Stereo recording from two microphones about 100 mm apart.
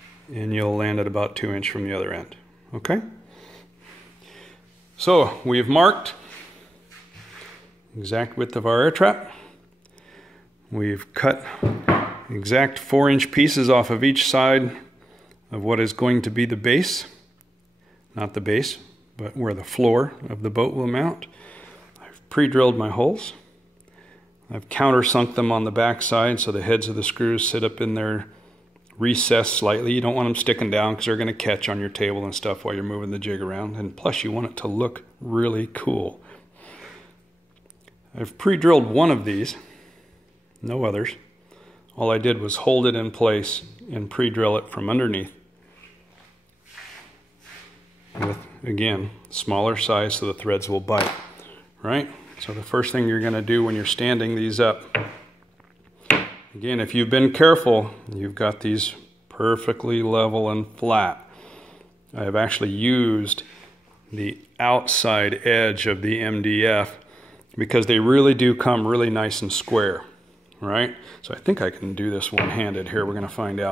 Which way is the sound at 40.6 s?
5° left (ahead or behind).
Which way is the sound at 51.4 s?
20° left (ahead or behind).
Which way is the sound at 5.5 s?
Centre (ahead or behind).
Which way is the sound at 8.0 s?
5° left (ahead or behind).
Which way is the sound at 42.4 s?
10° left (ahead or behind).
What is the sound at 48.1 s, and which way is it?
Speech, 25° left (ahead or behind).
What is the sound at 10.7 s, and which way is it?
Speech, 5° left (ahead or behind).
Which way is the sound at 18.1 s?
Centre (ahead or behind).